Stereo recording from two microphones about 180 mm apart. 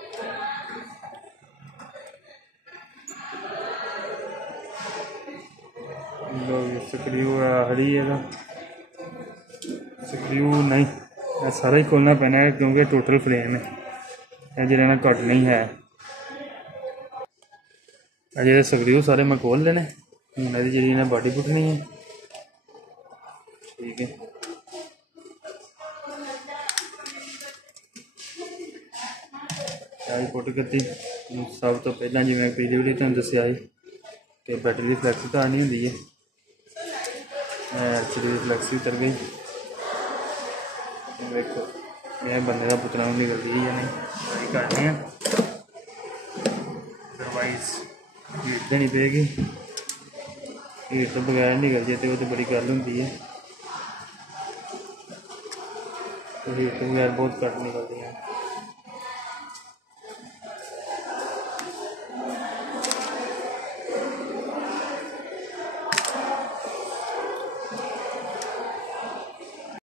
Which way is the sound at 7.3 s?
20° right (ahead or behind).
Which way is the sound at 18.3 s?
55° right (ahead or behind).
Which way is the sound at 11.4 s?
35° right (ahead or behind).